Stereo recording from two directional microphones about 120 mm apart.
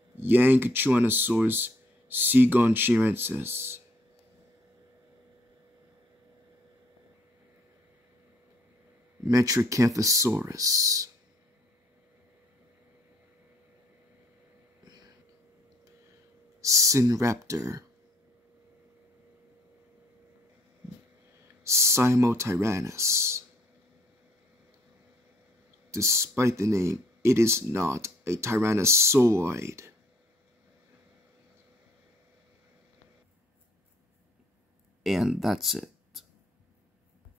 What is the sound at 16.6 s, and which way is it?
Speech, 25° right (ahead or behind).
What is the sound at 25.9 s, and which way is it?
Speech, 25° right (ahead or behind).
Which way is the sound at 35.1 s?
Centre (ahead or behind).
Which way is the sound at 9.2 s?
30° right (ahead or behind).